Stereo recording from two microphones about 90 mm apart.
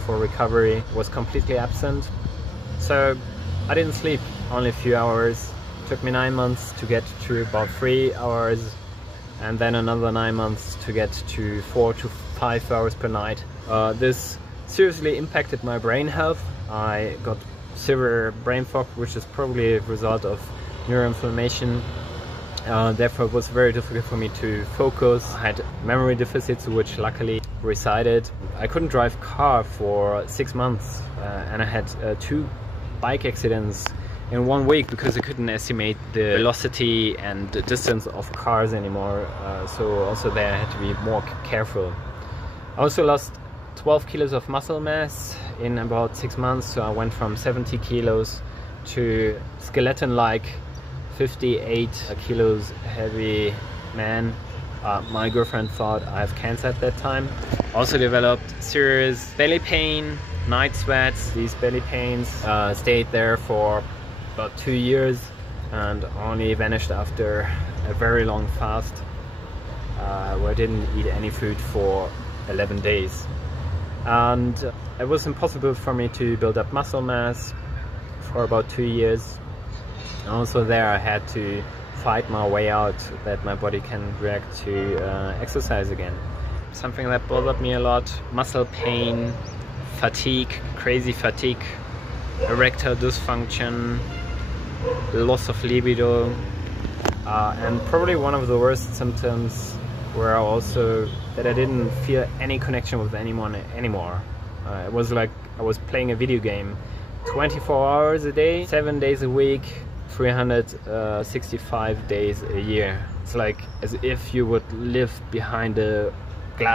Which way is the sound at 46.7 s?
10° right (ahead or behind).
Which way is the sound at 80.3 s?
25° right (ahead or behind).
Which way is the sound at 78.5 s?
25° right (ahead or behind).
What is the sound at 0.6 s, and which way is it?
Speech, 20° right (ahead or behind).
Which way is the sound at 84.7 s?
10° right (ahead or behind).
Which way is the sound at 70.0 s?
10° right (ahead or behind).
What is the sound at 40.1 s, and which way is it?
Speech, 15° right (ahead or behind).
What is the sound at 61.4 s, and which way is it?
Speech, 25° right (ahead or behind).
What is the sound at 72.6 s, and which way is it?
Speech, 20° right (ahead or behind).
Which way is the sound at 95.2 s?
20° right (ahead or behind).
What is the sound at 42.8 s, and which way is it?
Speech, 15° right (ahead or behind).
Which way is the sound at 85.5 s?
25° right (ahead or behind).